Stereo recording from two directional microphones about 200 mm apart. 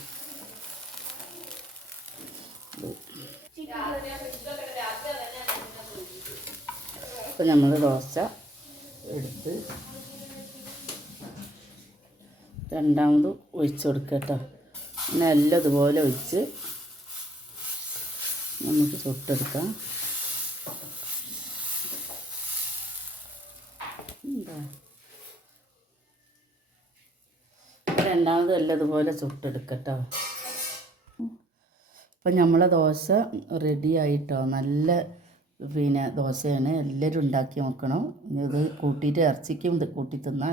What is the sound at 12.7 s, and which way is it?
Speech, 10° right (ahead or behind).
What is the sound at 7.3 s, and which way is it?
Speech, 15° right (ahead or behind).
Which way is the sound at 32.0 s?
45° right (ahead or behind).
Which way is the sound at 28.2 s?
25° right (ahead or behind).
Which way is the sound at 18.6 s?
15° right (ahead or behind).